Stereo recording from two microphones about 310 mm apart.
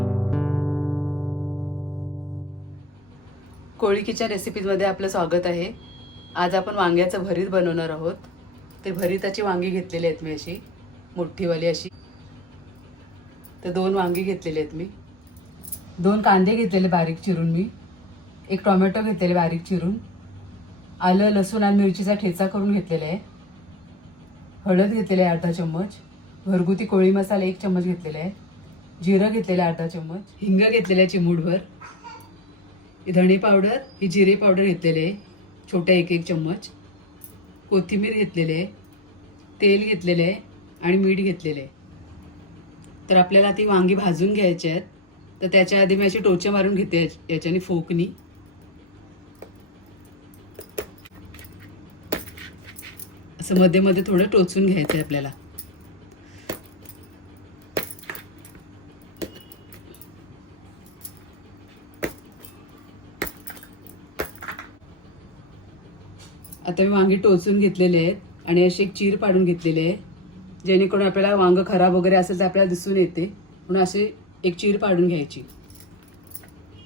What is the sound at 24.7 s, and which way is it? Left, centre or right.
A woman's voice, centre.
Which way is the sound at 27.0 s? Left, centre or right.
Centre.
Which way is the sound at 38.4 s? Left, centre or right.
Left.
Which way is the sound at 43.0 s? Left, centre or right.
Left.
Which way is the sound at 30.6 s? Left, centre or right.
Left.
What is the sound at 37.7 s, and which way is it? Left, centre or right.
Speech, left.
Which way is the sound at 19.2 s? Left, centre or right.
Centre.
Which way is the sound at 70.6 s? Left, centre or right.
Centre.